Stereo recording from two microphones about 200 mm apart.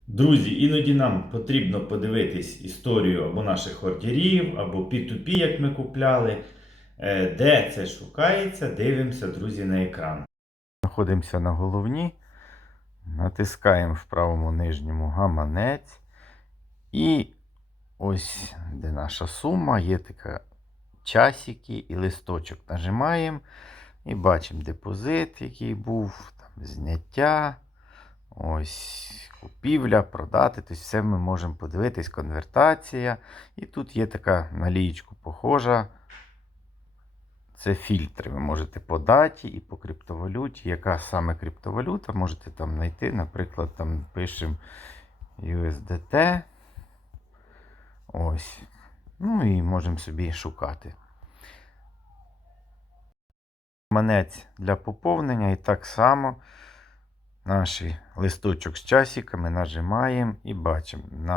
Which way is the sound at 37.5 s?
10° left (ahead or behind).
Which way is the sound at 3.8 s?
Centre (ahead or behind).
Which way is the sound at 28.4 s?
Centre (ahead or behind).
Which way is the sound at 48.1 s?
5° left (ahead or behind).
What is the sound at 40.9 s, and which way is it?
Speech, 10° left (ahead or behind).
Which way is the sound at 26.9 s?
5° left (ahead or behind).